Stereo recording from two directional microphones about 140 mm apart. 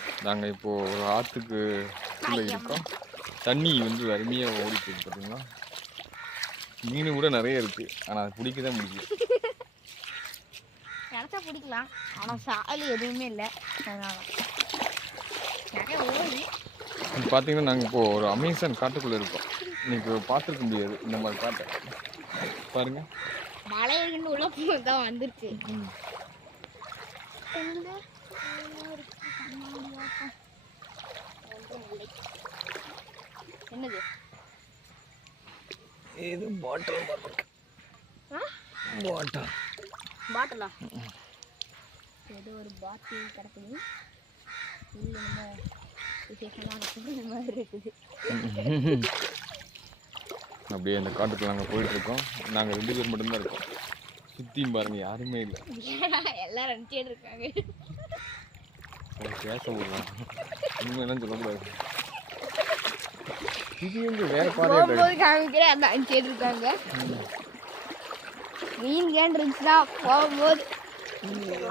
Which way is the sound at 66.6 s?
30° right (ahead or behind).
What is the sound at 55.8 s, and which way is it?
A woman's voice, 30° right (ahead or behind).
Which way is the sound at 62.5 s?
10° left (ahead or behind).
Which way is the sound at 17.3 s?
15° right (ahead or behind).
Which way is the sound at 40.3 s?
10° right (ahead or behind).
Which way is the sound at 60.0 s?
5° left (ahead or behind).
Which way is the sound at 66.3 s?
10° right (ahead or behind).